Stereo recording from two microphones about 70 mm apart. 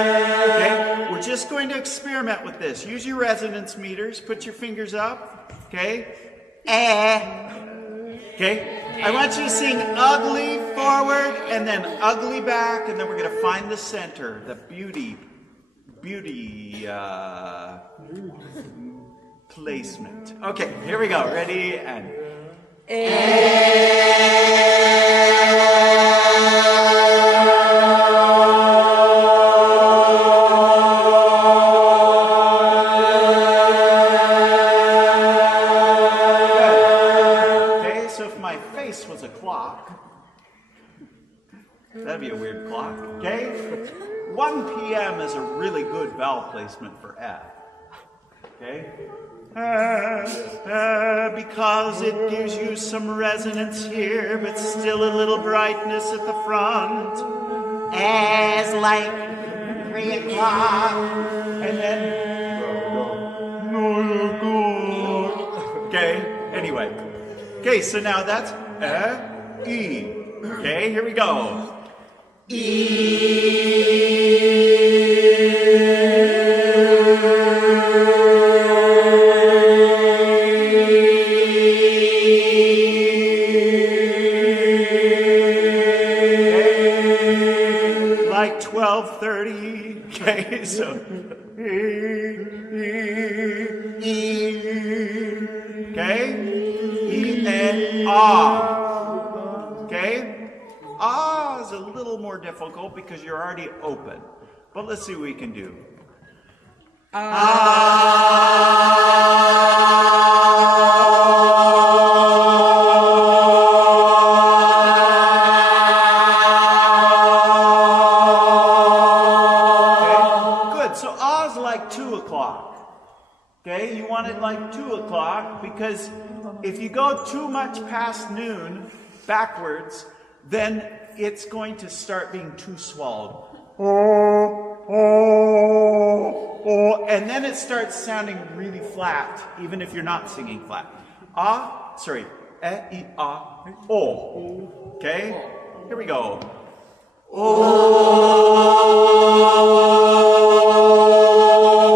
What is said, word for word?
Okay, we're just going to experiment with this. Use your resonance meters. Put your fingers up. Okay. Eh. Okay. I want you to sing ugly forward and then ugly back, and then we're going to find the center, the beauty, beauty uh, placement. Okay, here we go. Ready and. Was a clock. That'd be a weird clock, okay? one P M is a really good vowel placement for F, okay? Uh, uh, because it gives you some resonance here, but still a little brightness at the front. As like three o'clock, and then okay, anyway. Okay, so now that's E, E. Okay, here we go. E. Okay. Like twelve thirty. Okay, so E, E, E. Okay. E and ah. Okay? Ah is a little more difficult because you're already open. But let's see what we can do. Ah. Okay? Good. So ah is like two o'clock. Okay? You want it like two o'clock because if you go too much past noon backwards, then it's going to start being too swallowed. Oh, oh, oh, and then it starts sounding really flat, even if you're not singing flat. Ah, sorry, eh, e, ah, oh. Okay, here we go. Oh.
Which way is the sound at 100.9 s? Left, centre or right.
Centre.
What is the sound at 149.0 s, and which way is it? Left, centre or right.
Chant, right.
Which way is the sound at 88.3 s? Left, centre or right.
Centre.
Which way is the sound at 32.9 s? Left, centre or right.
Centre.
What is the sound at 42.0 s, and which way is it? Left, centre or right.
Music, centre.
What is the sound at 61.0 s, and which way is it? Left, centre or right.
Chant, right.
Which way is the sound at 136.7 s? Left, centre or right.
Centre.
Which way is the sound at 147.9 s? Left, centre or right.
Right.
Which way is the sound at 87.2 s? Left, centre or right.
Left.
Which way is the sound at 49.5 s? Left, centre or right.
Centre.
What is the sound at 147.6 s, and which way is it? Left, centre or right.
Chant, right.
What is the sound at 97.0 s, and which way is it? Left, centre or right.
Chant, centre.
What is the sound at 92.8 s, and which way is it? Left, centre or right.
Mantra, centre.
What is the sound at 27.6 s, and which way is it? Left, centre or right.
Chant, left.